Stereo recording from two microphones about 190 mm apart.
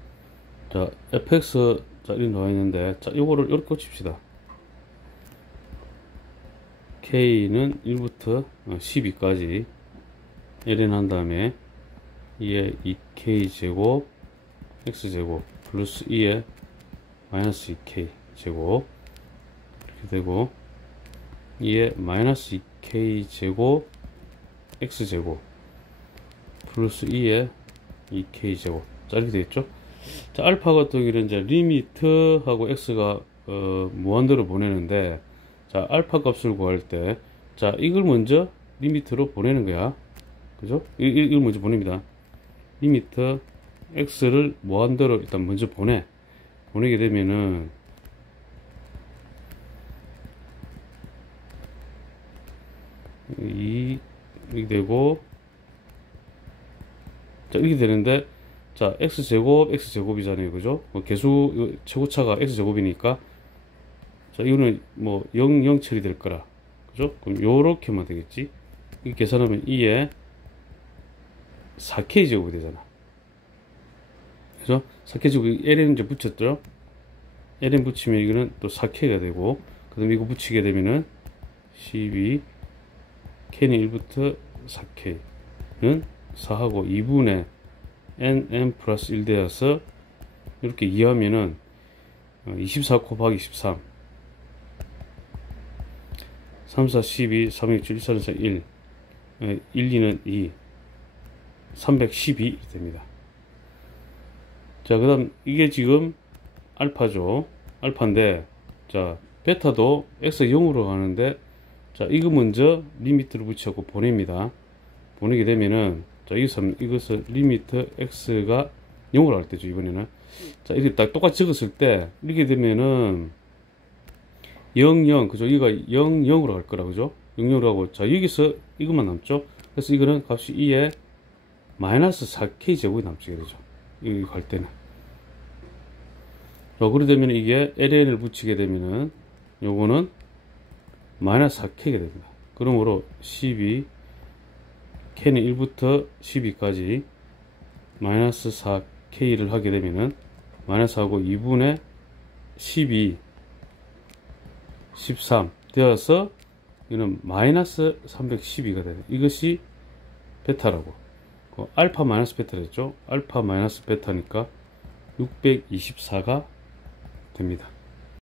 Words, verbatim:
자, 에프엑스 짝이 나와 있는데, 자, 요거를 이렇게 꽂힙시다. K는 일부터 십이까지 ln 한 다음에 이에 이 케이 제곱 x제곱 플러스 이에 마이너스 이 케이 제곱 이렇게 되고, 이에 마이너스 이 케이 제곱 x제곱 플러스 이에 이 케이 제곱. 자, 이렇게 되겠죠. 자, 알파 같은 경우는 이제 리미트 하고 x가 어, 무한대로 보내는데, 자, 알파 값을 구할 때, 자, 이걸 먼저 리미트로 보내는 거야. 그죠? 이, 이걸 먼저 보냅니다. 리미트 x를 무한대로 일단 먼저 보내. 보내게 되면은, 이, 이렇게 되고, 자, 이렇게 되는데, 자, x제곱, x제곱이잖아요. 그죠? 뭐 개수, 최고차가 x제곱이니까, 자, 이거는 뭐 영, 영 처리 될 거라. 그죠? 그럼 요렇게만 되겠지? 이렇게 계산하면 이에 사 케이 제곱이 되잖아. 그죠? 사 케이 제곱, ln 이제 붙였죠? ln 붙이면 이거는 또 사 케이가 되고, 그 다음에 이거 붙이게 되면은 십이, k는 일부터 사 케이는 사하고 이분의 n, n 플러스 일 되어서 이렇게 이해하면은 이십사 곱하기 십삼, 삼, 사, 십이, 삼, 육, 칠, 일, 사, 사, 일, 일, 이는 이, 삼백십이 됩니다. 자, 그 다음 이게 지금 알파죠. 알파인데, 자, 베타도 x가 영으로 가는데, 자, 이거 먼저 리미트를 붙여갖고 보냅니다. 보내게 되면은, 자, 이것은, 이것을 리미트 x가 영으로 할 때죠, 이번에는. 자, 이렇게 딱 똑같이 적었을 때, 이렇게 되면은, 영, 영, 그죠? 이거 영, 영으로 갈 거라, 그죠? 영, 영으로 하고, 자, 여기서 이것만 남죠? 그래서 이거는 값이 이에 마이너스 사 케이 제곱이 남죠, 그죠? 여기 갈 때는. 자, 그러게 되면 이게 ln을 붙이게 되면은, 요거는 마이너스 사 케이가 됩니다. 그러므로 십이, k는 일부터 십이까지 마이너스 사 케이를 하게 되면은, 마이너스하고 이분의 십이, 십삼 되어서 이거는 마이너스 삼백십이가 돼요. 이것이 베타라고. 그 알파 마이너스 베타를 했죠. 알파 마이너스 베타니까 육백이십사가 됩니다.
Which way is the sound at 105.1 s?
30° left (ahead or behind).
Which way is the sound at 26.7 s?
30° left (ahead or behind).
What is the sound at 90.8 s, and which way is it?
Speech, 30° left (ahead or behind).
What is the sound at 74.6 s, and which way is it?
Speech, 35° left (ahead or behind).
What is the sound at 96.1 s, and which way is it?
Speech, 30° left (ahead or behind).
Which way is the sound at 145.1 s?
30° left (ahead or behind).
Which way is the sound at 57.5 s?
30° left (ahead or behind).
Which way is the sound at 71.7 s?
30° left (ahead or behind).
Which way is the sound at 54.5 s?
30° left (ahead or behind).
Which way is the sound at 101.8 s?
30° left (ahead or behind).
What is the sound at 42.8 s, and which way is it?
Speech, 35° left (ahead or behind).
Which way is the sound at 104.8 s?
30° left (ahead or behind).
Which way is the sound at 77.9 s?
35° left (ahead or behind).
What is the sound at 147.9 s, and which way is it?
Speech, 30° left (ahead or behind).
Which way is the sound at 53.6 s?
30° left (ahead or behind).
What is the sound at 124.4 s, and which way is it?
Speech, 30° left (ahead or behind).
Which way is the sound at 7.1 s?
35° left (ahead or behind).